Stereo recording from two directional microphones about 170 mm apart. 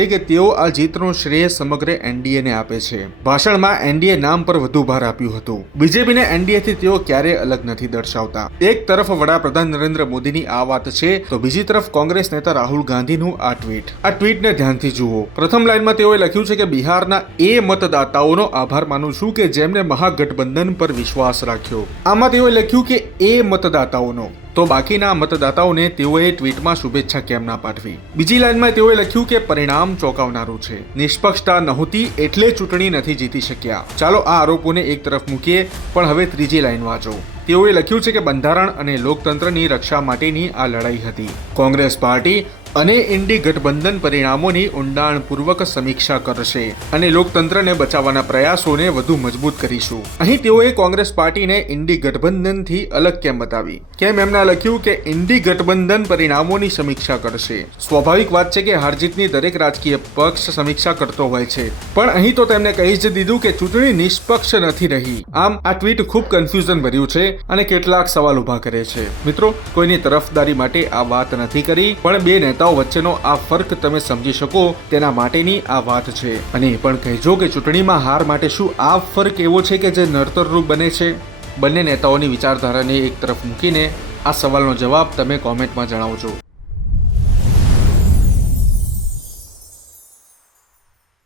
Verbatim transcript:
કે તેઓ આ જીતનો શ્રેય સમગ્ર એનડીએને આપે છે. ભાષણમાં એનડીએ નામ પર વધુ ભાર આપ્યું હતું. બીજેપીને એનડીએથી તેઓ ક્યારેય અલગ નથી દર્શાવતા. એક તરફ વડાપ્રધાન નરેન્દ્ર મોદીની આ વાત છે તો બીજી તરફ કોંગ્રેસ નેતા રાહુલ ગાંધીનું આ ટ્વીટ. આ ટ્વીટને ધ્યાનથી જુઓ. પ્રથમ લાઈનમાં તેઓએ લખ્યું છે કે બિહારના એ મતદાતાઓનો આભાર માનું છું કે જેમને મહાગઠબંધન પર વિશ્વાસ રાખ્યો. આમાં તેઓએ લખ્યું કે એ મતદાતાઓનો, તો બાકીના મતદાતાઓને તેઓએ ટ્વીટમાં શુભેચ્છા કેમ ના પાઠવી. બીજી લાઈનમાં તેઓએ લખ્યું કે પરિણામ ચોંકાવનારું છે. નિષ્પક્ષતા નહોતી એટલે ચૂંટણી નથી જીતી શક્યા. ચાલો આ આરોપોને એક તરફ મૂકીએ, પણ હવે ત્રીજી લાઈન વાંચો. તેઓએ લખ્યું છે કે બંધારણ અને લોકતંત્રની રક્ષા માટેની આ લડાઈ હતી. કોંગ્રેસ પાર્ટી અને ઇન્ડી ગઠબંધન પરિણામોની ઊંડાણપૂર્વક સમીક્ષા કરશે અને લોકતંત્રને બચાવવાના પ્રયાસોને વધુ મજબૂત કરીશું. અહીં તેઓએ કોંગ્રેસ પાર્ટીને ઇન્ડી ગઠબંધનથી અલગ કેમ બતાવી? કેમ એમના લખ્યું કે ઇન્ડી ગઠબંધન પરિણામોની સમીક્ષા કરશે? સ્વાભાવિક વાત છે કે હારજીતની દરેક રાજકીય પક્ષ સમીક્ષા કરતો હોય છે, પણ અહીં તો તેમને કહી જ દીધું કે ચૂંટણી નિષ્પક્ષ નથી રહી. આમ આ ટ્વીટ ખૂબ કન્ફ્યુઝન ભર્યું છે અને કેટલાક સવાલ ઉભા કરે છે. મિત્રો, કોઈની તરફદારી માટે આ વાત નથી કરી, પણ બે નેતા વચ્ચેનો આ ફરક તમે સમજી શકો તેના માટેની આ વાત છે. અને એ પણ કહેજો કે ચૂંટણીમાં હાર માટે શું આ ફરક એવો છે કે જે નડતરરૂપ બને છે? બંને નેતાઓની વિચારધારાને એક તરફ મૂકીને આ સવાલનો જવાબ તમે કોમેન્ટમાં જણાવજો.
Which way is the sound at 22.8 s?
20° right (ahead or behind).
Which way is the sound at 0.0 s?
20° right (ahead or behind).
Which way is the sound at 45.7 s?
15° right (ahead or behind).